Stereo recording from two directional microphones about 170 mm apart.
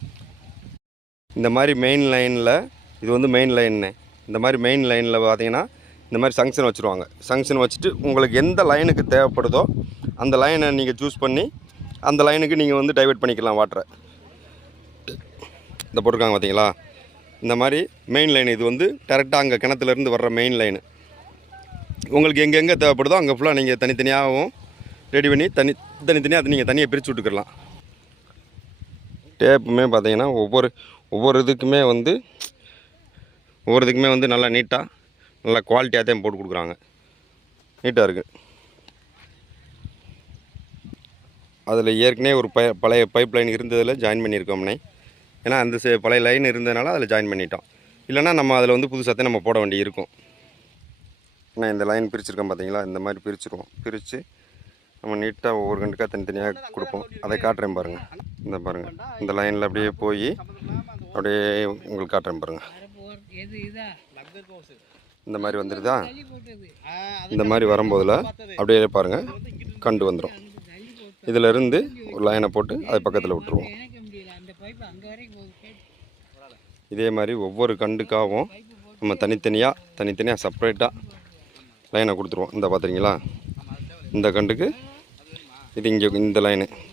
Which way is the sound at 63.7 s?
90° left.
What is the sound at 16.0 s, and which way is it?
Speech, 10° left (ahead or behind).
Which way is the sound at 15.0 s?
10° left (ahead or behind).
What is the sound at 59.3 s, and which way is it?
Speech, centre (ahead or behind).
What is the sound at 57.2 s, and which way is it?
Speech, 20° right (ahead or behind).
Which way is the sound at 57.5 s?
5° right (ahead or behind).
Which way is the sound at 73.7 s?
90° left.